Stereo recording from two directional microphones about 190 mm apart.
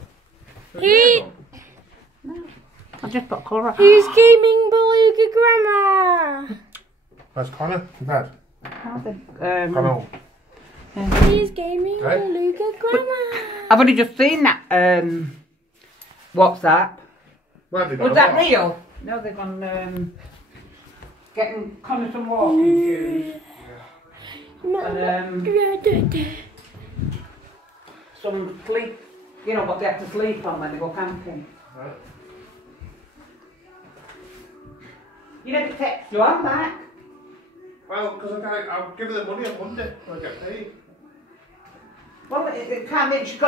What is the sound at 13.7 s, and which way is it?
Speech, centre (ahead or behind).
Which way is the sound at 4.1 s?
15° right (ahead or behind).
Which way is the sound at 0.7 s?
45° right (ahead or behind).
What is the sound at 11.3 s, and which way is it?
Speech, 30° right (ahead or behind).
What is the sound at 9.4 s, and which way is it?
A child's voice, 10° right (ahead or behind).